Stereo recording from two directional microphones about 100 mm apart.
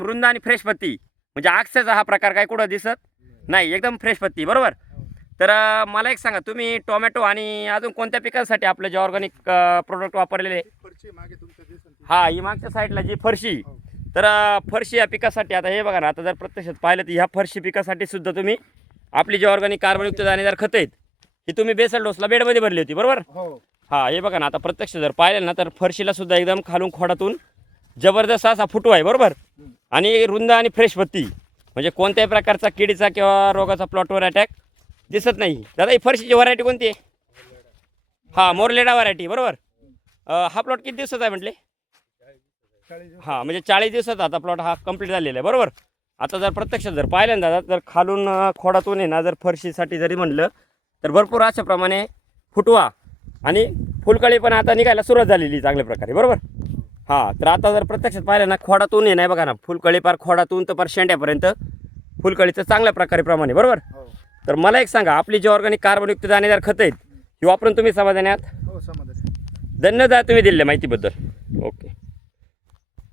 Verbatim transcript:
रुंद आणि फ्रेश पत्ती, म्हणजे आक्षाचा हा प्रकार काय कुठं दिसत नाही, एकदम फ्रेश पत्ती, बरोबर. तर मला एक सांगा, तुम्ही टोमॅटो आणि अजून कोणत्या पिकांसाठी आपले जे ऑर्गॅनिक प्रोडक्ट वापरलेले? हा, ही मागच्या साईडला जी फरशी, तर फरशी या पिकासाठी आता हे बघा ना, आता जर प्रत्यक्षात पाहिलं तर ह्या फरशी पिकासाठी सुद्धा तुम्ही आपली जी ऑर्गॅनिक कार्बनयुक्त दाणेदार खतं आहेत ही तुम्ही बेसल डोसला बेडमध्ये भरली होती, बरोबर. हा, हे बघा ना, आता प्रत्यक्ष जर पाहिलं ना तर फरशीला सुद्धा एकदम खालून खोडातून जबरदस्त असा फुटवा आहे, बरोबर. आणि रुंद आणि फ्रेश पत्ती, म्हणजे कोणत्याही प्रकारचा किडीचा किंवा रोगाचा प्लॉटवर अटॅक दिसत नाही. दादा, ही फरशीची व्हरायटी कोणती आहे? हा, मोरलेडा व्हरायटी, बरोबर. हा प्लॉट किती दिवसाचा आहे म्हटले? हा, म्हणजे चाळीस दिवसाचा आता प्लॉट हा कंप्लीट झालेला आहे, बरोबर. आता जर प्रत्यक्षात जर पाहिलं ना दादा, तर खालून खोडातून आहे ना, जर फरशीसाठी जरी म्हणलं तर भरपूर अशाप्रमाणे फुटवा आणि फुलकळी पण आता निघायला सुरुवात झालेली चांगल्या प्रकारे, बरोबर. हां, तर आता जर प्रत्यक्षात पाहिलं ना, खोडातून आहे नाही बघा ना, फुलकळी पार खोडातून तर पार शेंड्यापर्यंत फुलकळीचं चांगल्या प्रकारे प्रमाणे, बरोबर. तर मला एक सांगा, आपली जी ऑर्गॅनिक कार्बनयुक्त दाणेदार खतं आहेत ही वापरून तुम्ही समाधानी आहात? हो, समाधानी. धन्यवाद तुम्ही दिलेल्या माहितीबद्दल. ओके.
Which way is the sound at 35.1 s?
10° right (ahead or behind).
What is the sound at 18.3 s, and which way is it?
Speech, 10° left (ahead or behind).